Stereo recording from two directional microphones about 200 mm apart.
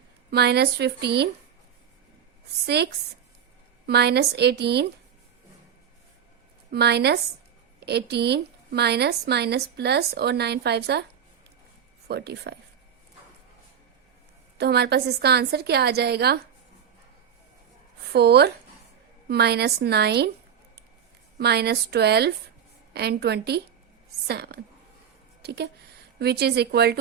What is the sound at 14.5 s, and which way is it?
A woman's voice, 55° right (ahead or behind).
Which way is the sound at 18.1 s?
55° right (ahead or behind).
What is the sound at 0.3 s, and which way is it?
Speech, 55° right (ahead or behind).